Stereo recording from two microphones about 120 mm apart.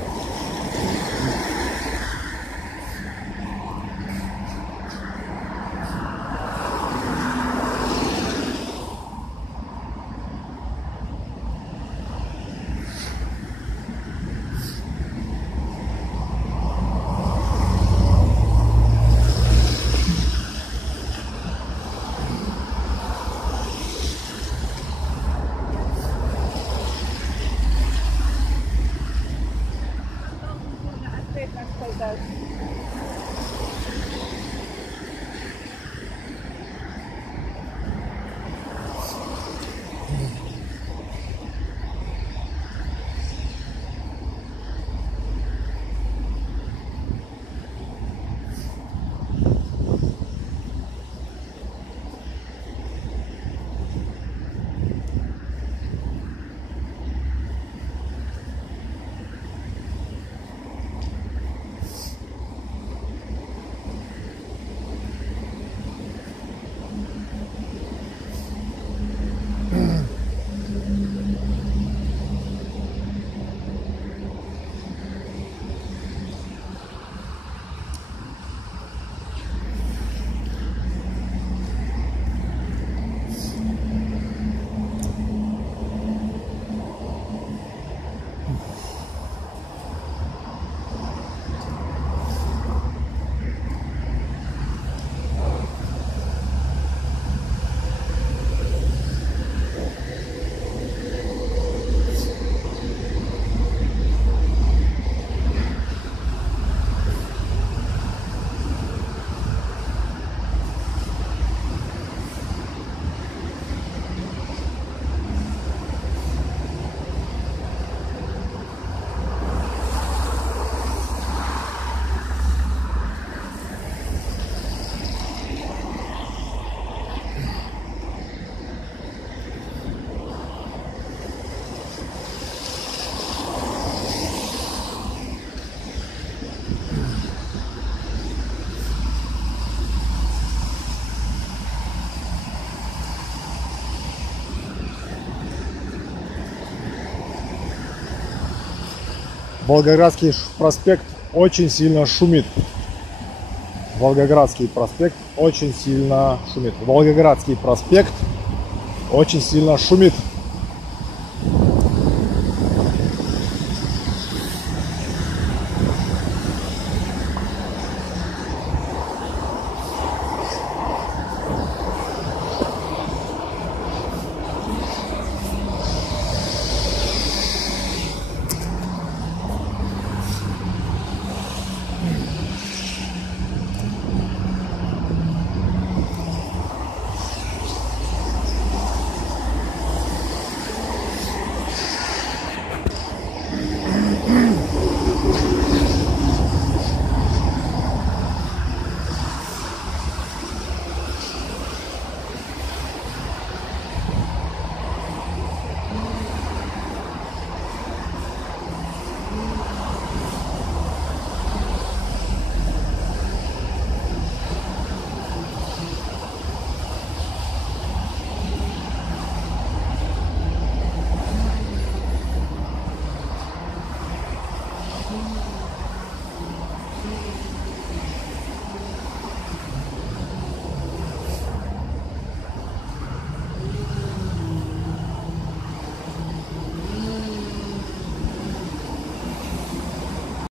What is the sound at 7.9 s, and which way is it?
Vehicle, 35° left (ahead or behind).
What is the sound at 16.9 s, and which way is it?
Vehicle, 10° left (ahead or behind).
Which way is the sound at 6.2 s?
10° left (ahead or behind).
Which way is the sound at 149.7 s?
10° left (ahead or behind).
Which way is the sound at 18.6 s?
15° left (ahead or behind).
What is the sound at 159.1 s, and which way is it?
Speech, 20° left (ahead or behind).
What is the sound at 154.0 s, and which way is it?
Speech, centre (ahead or behind).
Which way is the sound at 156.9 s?
5° left (ahead or behind).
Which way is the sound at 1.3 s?
20° left (ahead or behind).